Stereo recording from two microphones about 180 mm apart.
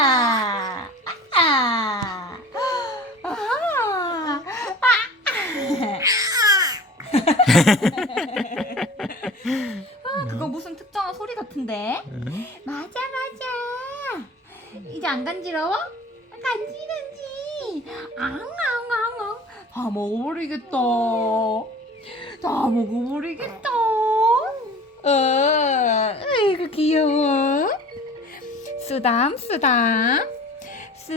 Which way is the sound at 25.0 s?
35° left (ahead or behind).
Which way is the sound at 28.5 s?
35° left (ahead or behind).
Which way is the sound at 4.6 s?
5° left (ahead or behind).